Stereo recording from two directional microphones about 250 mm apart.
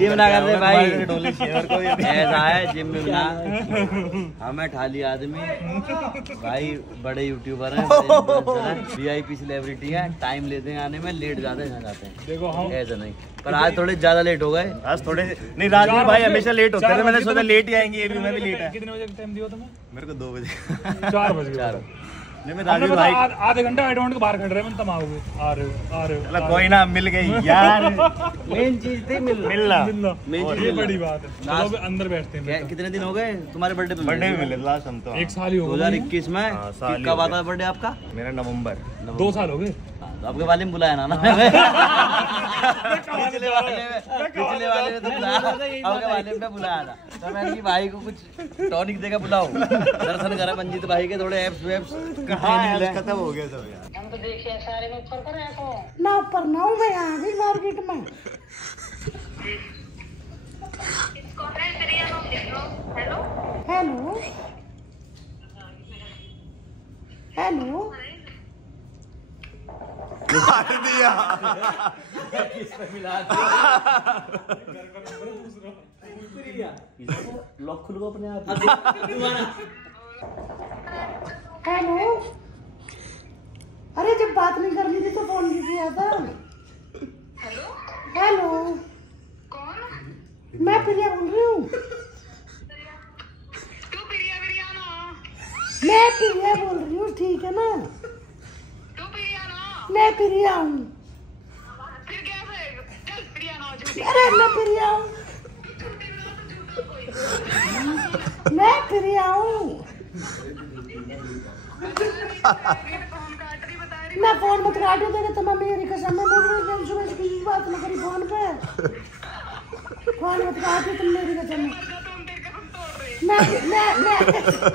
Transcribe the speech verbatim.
Gym ना कर रहे भाई, ऐसा है जिम में ना हमें ठाली आदमी भाई, बड़े यूट्यूबर हैं, वीआईपी सेलिब्रिटी हैं, टाइम लेते हैं आने में, लेट जाते हैं जाते हैं। देखो हम ऐसा नहीं, पर आज थोड़े ज्यादा लेट हो गए। आज थोड़े नहीं, रात में भाई हमेशा लेट होते हैं, मैंने सोचा लेट ही आएंगे, ये भी मैं भी लेट है। कितने बजे टाइम दिया तुम्हें? मेरे को दो बजे चार बजे चार भाई आधे घंटा एडवांस के बाहर खड़ रहे हैं, तुम आओगे आ रहे हो आ रहे हो। चलो कोई ना, मिल गई यार, मेन चीज थी मिलना मिलना, ये बड़ी बात है। चलो अंदर बैठते हैं। कितने दिन हो गए तुम्हारे बर्थडे पे? बर्थडे में मिले लास्ट हम तो एक साल ही हो गया, दो हज़ार इक्कीस में। कब आता बर्थडे आपका? मेरा नवंबर। दो साल हो गए। आपके वाले में बुलाया ना ना पिछले वाले में पिछले वाले में तो बुलाया, आपके वाले में बुलाया था, तो मैंने कि भाई को कुछ टॉनिक देकर बुलाओ, दर्शन करा मंजीत भाई के, थोड़े एप्स वेप्स खत्म हो गए सब यार। हम तो देखे सारे में ऊपर कर रहे हो ना, ऊपर ना हूं मैं आ गई मार्केट में। इसको है प्रिया नाम लिख लो। हेलो हेलो हेलो मार दिया मिला लॉक खुल अपने आप। हेलो, अरे जब बात नहीं करनी थी तो फोन भी किया था। हेलो हेलो कौन? मैं प्रिया बोल रही हूँ। तू प्रिया प्रिया ना? मैं प्रिया बोल रही हूँ, ठीक है ना? मैं प्रिया हूँ। फिर कैसे? चल प्रिया ना हो। अरे मैं प्रिया हूँ, मैं प्रिया हूँ। मैं फोन मत काटू तेरे, तो मैं मेरी कसम में बोल रही हूँ, सुबह किसी बात न करी फोन पे, फोन मत काटू तुम मेरी कसम में। मैं मैं मैं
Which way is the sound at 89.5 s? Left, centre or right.
Centre.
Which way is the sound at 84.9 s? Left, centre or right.
Right.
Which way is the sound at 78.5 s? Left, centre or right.
Right.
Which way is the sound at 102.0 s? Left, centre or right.
Centre.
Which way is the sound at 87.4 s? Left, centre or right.
Centre.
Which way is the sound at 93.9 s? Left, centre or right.
Centre.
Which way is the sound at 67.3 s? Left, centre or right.
Centre.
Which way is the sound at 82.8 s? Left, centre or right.
Right.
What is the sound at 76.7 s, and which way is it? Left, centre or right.
Snicker, right.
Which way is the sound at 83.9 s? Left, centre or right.
Centre.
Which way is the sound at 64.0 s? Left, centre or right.
Right.